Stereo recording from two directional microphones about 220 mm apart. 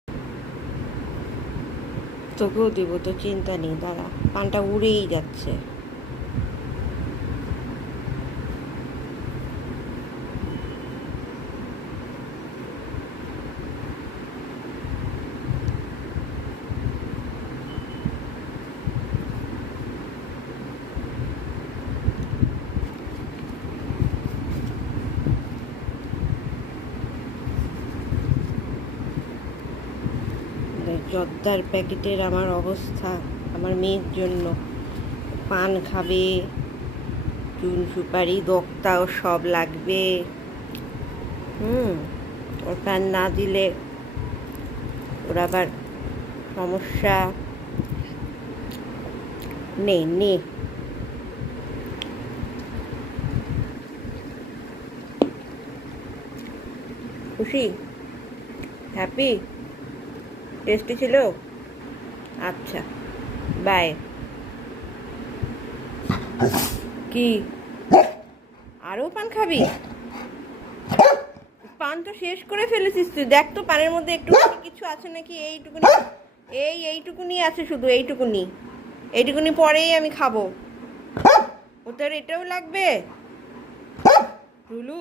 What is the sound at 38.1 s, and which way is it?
Speech, 25° left (ahead or behind).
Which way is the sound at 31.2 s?
30° left (ahead or behind).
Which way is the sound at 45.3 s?
10° left (ahead or behind).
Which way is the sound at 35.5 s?
25° left (ahead or behind).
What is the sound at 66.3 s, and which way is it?
Dog, 20° left (ahead or behind).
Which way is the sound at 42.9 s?
10° left (ahead or behind).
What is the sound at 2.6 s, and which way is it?
Speech, 30° left (ahead or behind).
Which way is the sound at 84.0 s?
15° left (ahead or behind).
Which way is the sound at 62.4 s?
10° left (ahead or behind).